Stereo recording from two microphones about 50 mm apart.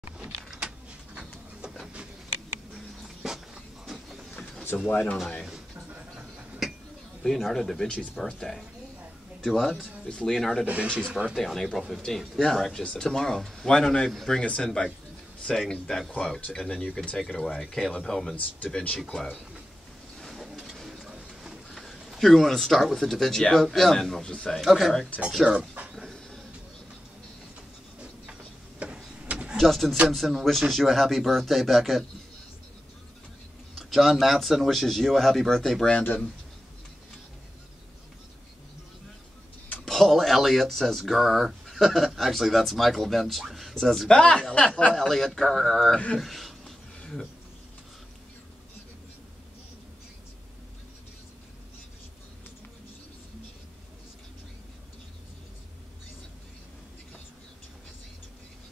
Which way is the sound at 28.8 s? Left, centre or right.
Right.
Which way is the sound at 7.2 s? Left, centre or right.
Centre.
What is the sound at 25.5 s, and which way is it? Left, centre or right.
Speech, right.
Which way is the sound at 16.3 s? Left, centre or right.
Left.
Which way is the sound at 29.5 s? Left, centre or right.
Centre.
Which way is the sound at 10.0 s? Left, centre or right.
Left.